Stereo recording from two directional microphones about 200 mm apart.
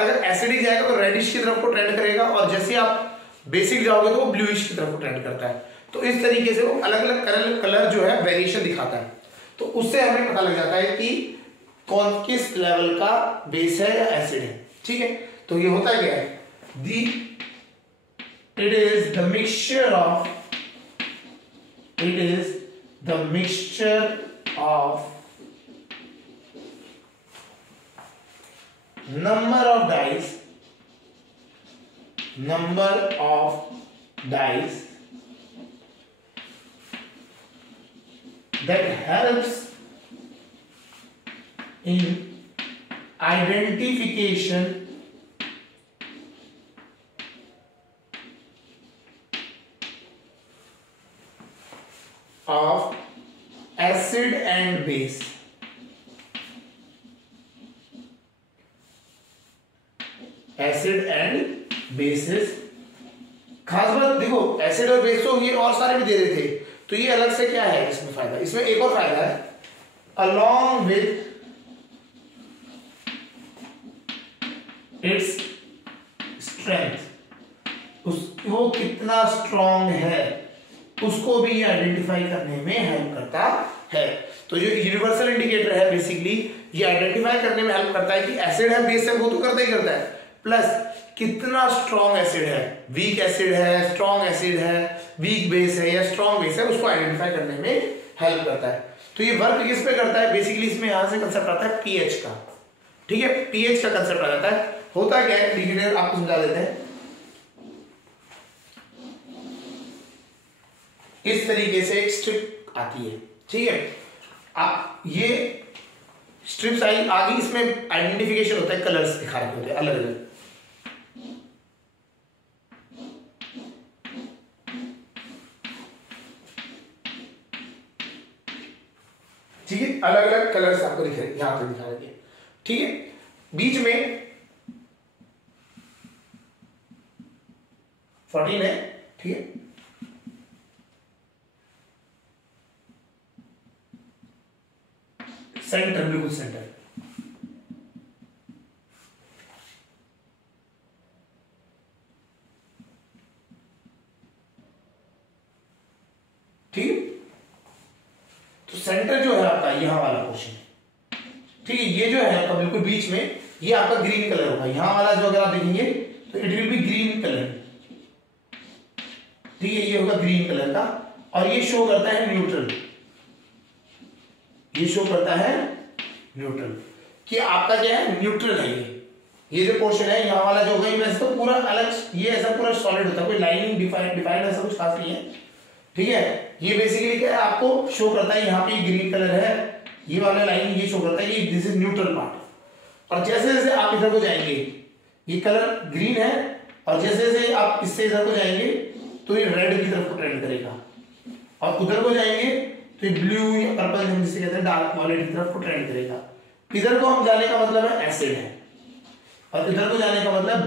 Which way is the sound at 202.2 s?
Centre (ahead or behind).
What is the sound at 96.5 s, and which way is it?
A man's voice, 15° right (ahead or behind).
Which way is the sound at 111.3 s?
Centre (ahead or behind).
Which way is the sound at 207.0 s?
15° right (ahead or behind).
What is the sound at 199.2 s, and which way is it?
Speech, 15° right (ahead or behind).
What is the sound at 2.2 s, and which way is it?
A man's voice, centre (ahead or behind).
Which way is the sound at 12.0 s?
Centre (ahead or behind).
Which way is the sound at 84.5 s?
20° right (ahead or behind).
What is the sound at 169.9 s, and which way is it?
A man's voice, centre (ahead or behind).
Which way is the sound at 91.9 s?
Centre (ahead or behind).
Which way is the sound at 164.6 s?
15° right (ahead or behind).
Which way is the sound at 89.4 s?
15° right (ahead or behind).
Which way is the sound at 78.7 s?
Centre (ahead or behind).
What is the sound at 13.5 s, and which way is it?
A man's voice, 20° right (ahead or behind).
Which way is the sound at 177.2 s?
20° right (ahead or behind).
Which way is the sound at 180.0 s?
Centre (ahead or behind).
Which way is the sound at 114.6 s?
Centre (ahead or behind).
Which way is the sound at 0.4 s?
15° right (ahead or behind).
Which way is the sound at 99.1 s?
15° right (ahead or behind).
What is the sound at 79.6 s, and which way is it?
Speech, 15° left (ahead or behind).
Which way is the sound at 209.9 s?
Centre (ahead or behind).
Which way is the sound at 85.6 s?
Centre (ahead or behind).